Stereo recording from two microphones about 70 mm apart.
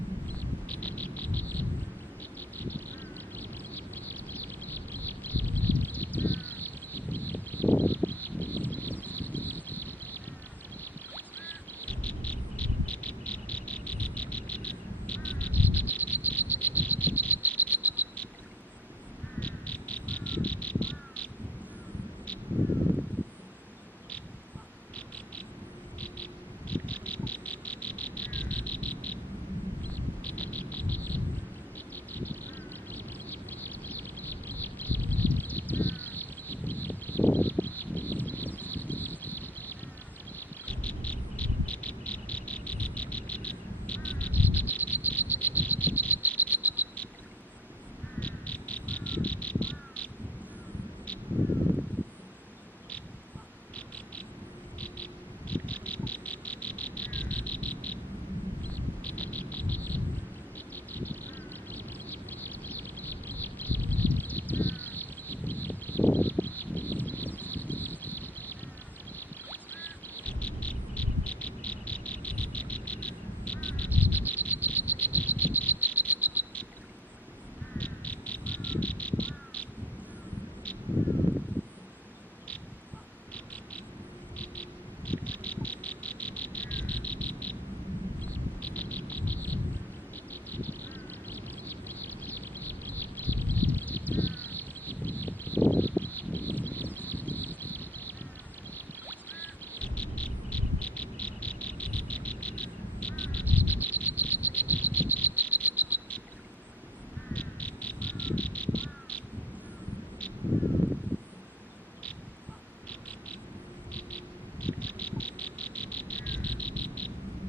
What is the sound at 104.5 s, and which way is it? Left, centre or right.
Frog, right.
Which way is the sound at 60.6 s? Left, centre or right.
Left.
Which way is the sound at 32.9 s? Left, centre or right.
Left.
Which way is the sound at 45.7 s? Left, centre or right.
Right.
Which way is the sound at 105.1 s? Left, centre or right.
Right.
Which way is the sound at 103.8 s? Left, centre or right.
Left.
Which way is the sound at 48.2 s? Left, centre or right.
Centre.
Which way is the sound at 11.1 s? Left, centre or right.
Left.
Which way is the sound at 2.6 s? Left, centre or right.
Left.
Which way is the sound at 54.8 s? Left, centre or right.
Left.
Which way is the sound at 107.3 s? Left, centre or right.
Centre.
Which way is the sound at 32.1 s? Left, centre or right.
Left.